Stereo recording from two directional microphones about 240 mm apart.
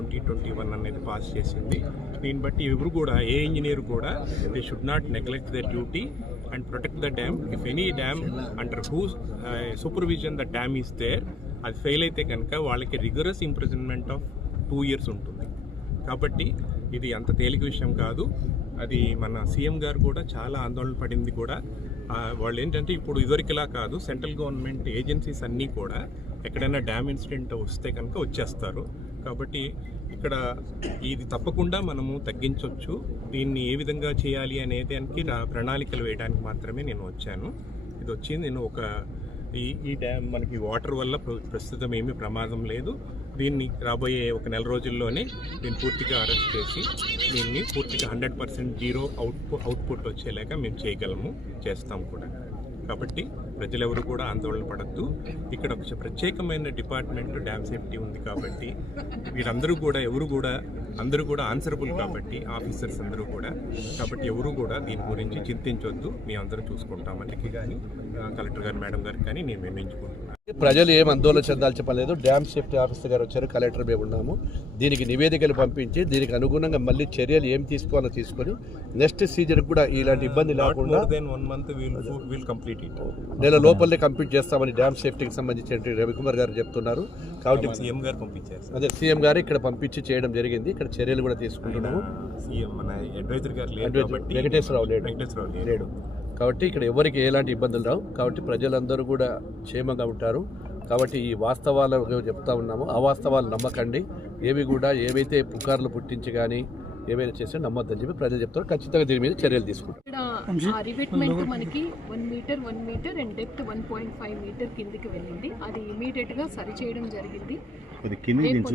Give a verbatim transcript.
Twenty twenty one అనేది pass చేసింది. దీన్ని బట్టి ఎవరు కూడా ఏ ఇంజనీర్ కూడా they should not neglect the duty and protect the dam. If any dam under whose uh, supervision the dam is there, అది fail అయితే కనుక వాళ్ళకి rigorous imprisonment of two years ఉంటుంది. కాబట్టి ఇది అంత తేలిక విషయం కాదు. అది మన సీఎం గారు కూడా చాలా ఆందోళన పడింది కూడా. వాళ్ళు ఏంటంటే ఇప్పుడు ఇదివరకులా కాదు, సెంట్రల్ గవర్నమెంట్ ఏజెన్సీస్ అన్నీ కూడా ఎక్కడైనా డ్యామ్ ఇన్సిడెంట్ వస్తే కనుక వచ్చేస్తారు. కాబట్టి ఇక్కడ ఇది తప్పకుండా మనము తగ్గించవచ్చు. దీన్ని ఏ విధంగా చేయాలి అనేదానికి నా ప్రణాళికలు వేయడానికి మాత్రమే నేను వచ్చాను. ఇది వచ్చి నేను ఒక ఈ ఈ డ్యామ్ మనకి వాటర్ వల్ల ప్రస్తుతం ఏమీ ప్రమాదం లేదు. దీన్ని రాబోయే ఒక నెల రోజుల్లోనే దీన్ని పూర్తిగా అరెస్ట్ చేసి దీన్ని పూర్తిగా hundred percent zero output output వచ్చేలాగా మేము చేయగలము, చేస్తాం కూడా. కాబట్టి ప్రజలెవరు కూడా ఆందోళన పడద్దు. ఇక్కడ ఒక ప్రత్యేకమైన డిపార్ట్మెంట్ డ్యామ్ సేఫ్టీ ఉంది కాబట్టి వీరందరూ కూడా ఎవరు కూడా అందరూ కూడా ఆన్సరబుల్ కాబట్టి ఆఫీసర్స్ అందరూ కూడా. కాబట్టి ఎవరు కూడా దీని గురించి చింతించొద్దు, మేము అందరం చూసుకుంటామని కానీ కలెక్టర్ గారు మేడం గారికి కానీ నేను నిర్ణయించుకుంటున్నాను. ప్రజలు ఏం ఆందోళన చెందాల్సిన పర్లేదు. డ్యామ్ సేఫ్టీ ఆఫీసర్ గారు వచ్చారు, కలెక్టర్ మేము ఉన్నాము. దీనికి నివేదికలు పంపించి దీనికి అనుగుణంగా మళ్ళీ చర్యలు ఏం తీసుకోవాలో తీసుకొని నెక్స్ట్ సీజన్ కూడా ఇలాంటి ఇబ్బంది లేకుండా నెల లోపలనే కంప్లీట్ చేస్తామని డ్యామ్ సేఫ్టీకి సంబంధించిన రవికుమార్ గారు చెప్తున్నారు. కాబట్టి సీఎం గారు పంపించారు, అదే సీఎం గారు ఇక్కడ పంపించి చేయడం జరిగింది. ఇక్కడ చర్యలు కూడా తీసుకుంటున్నాము. వెంకటేశ్వరరావు లేడు లేడు కాబట్టి ఇక్కడ ఎవరికి ఎలాంటి ఇబ్బందులు రావు. కాబట్టి ప్రజలందరూ కూడా క్షేమంగా ఉంటారు. కాబట్టి ఈ వాస్తవాలు చెప్తా ఉన్నాము, అవాస్తవాలు నమ్మకండి. ఏవి కూడా ఏవైతే పుకార్లు పుట్టించి కానీ ఏవైనా చేస్తే నమ్మొద్దని చెప్పి ప్రజలు చెప్తారు. ఖచ్చితంగా దీని మీద చర్యలు తీసుకుంటారు. రివెట్మెంట్ మనకి one metre one metre and depth one point five metre కిందికి వెళ్ళింది. అది ఇమీడియట్ గా సరి చేయడం జరిగింది.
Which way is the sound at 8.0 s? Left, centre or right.
Centre.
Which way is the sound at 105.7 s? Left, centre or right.
Centre.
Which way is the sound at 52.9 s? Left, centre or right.
Centre.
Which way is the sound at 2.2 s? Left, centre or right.
Centre.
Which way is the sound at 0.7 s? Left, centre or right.
Centre.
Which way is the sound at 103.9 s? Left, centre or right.
Centre.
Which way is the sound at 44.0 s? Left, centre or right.
Centre.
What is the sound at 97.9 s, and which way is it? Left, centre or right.
Speech, centre.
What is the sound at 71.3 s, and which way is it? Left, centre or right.
Speech, centre.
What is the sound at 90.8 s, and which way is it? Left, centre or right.
Speech, centre.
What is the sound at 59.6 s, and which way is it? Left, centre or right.
Speech, centre.